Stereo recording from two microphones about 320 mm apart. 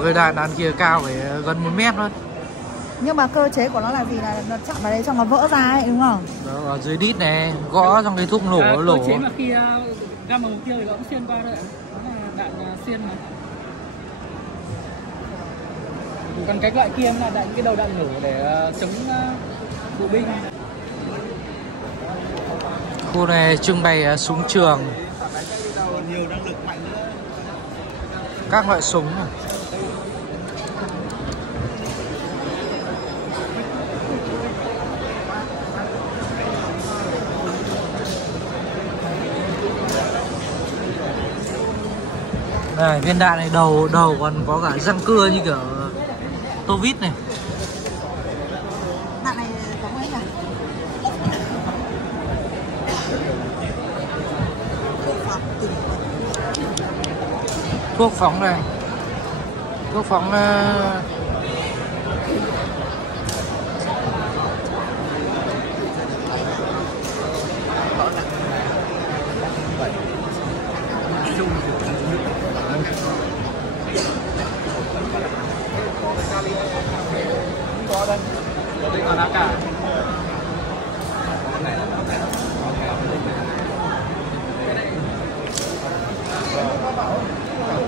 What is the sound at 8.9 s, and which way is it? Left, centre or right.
Speech, right.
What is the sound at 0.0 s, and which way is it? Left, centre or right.
Speech, centre.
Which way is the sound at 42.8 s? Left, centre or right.
Centre.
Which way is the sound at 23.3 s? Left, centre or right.
Centre.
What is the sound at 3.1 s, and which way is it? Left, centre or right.
A woman's voice, centre.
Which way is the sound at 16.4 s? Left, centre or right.
Right.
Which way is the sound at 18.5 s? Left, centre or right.
Right.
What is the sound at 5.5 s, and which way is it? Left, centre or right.
A woman's voice, centre.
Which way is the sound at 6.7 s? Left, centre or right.
Centre.